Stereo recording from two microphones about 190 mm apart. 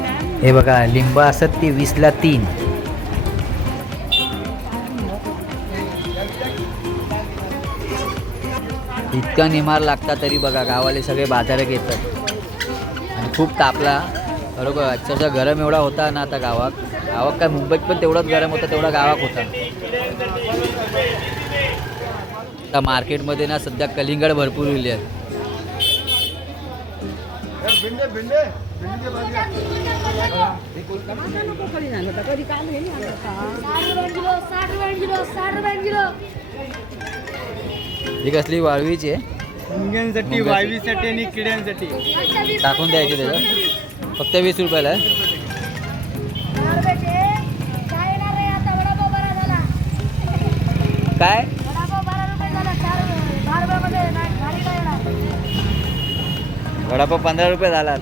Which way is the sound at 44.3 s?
Centre (ahead or behind).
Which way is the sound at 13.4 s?
5° right (ahead or behind).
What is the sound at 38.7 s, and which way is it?
Speech, 5° right (ahead or behind).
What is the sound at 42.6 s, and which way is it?
Speech, 5° right (ahead or behind).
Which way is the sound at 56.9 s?
5° right (ahead or behind).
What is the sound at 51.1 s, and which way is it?
Speech, 10° right (ahead or behind).